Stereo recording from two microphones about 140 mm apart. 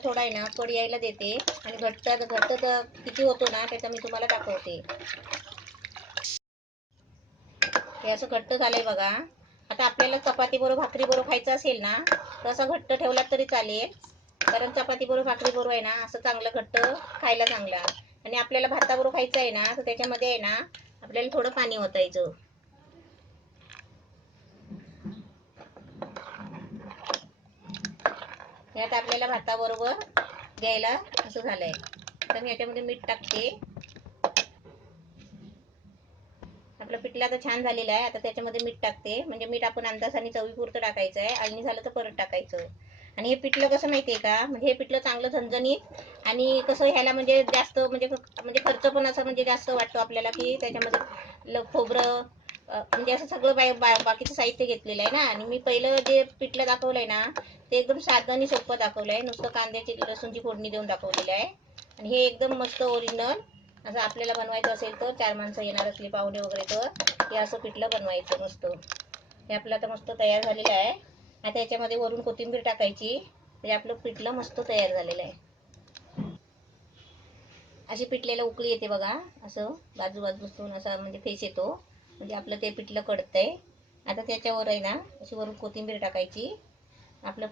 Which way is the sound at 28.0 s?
35° right (ahead or behind).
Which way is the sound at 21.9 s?
45° right (ahead or behind).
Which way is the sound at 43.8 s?
50° right (ahead or behind).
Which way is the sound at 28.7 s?
30° right (ahead or behind).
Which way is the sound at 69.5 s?
45° right (ahead or behind).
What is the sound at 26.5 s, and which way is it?
Dog, 5° right (ahead or behind).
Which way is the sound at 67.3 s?
30° right (ahead or behind).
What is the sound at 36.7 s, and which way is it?
A woman's voice, 50° right (ahead or behind).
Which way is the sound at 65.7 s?
40° right (ahead or behind).